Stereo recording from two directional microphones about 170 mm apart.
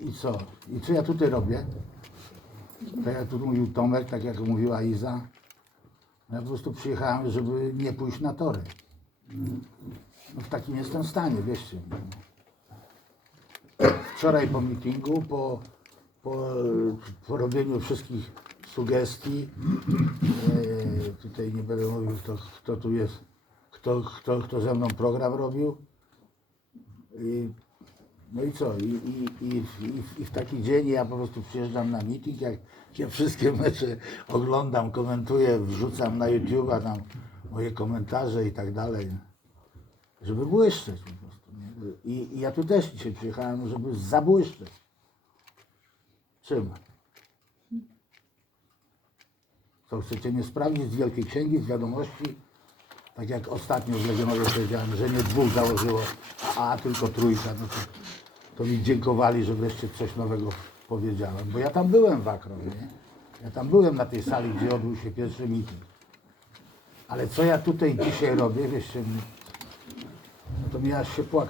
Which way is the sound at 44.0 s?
20° left (ahead or behind).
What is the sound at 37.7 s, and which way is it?
Speech, centre (ahead or behind).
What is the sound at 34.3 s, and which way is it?
A man's voice, 25° left (ahead or behind).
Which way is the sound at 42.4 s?
Centre (ahead or behind).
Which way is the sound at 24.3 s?
25° left (ahead or behind).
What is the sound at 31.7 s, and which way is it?
A man's voice, 25° left (ahead or behind).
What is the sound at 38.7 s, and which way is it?
A man's voice, 25° left (ahead or behind).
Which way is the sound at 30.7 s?
Centre (ahead or behind).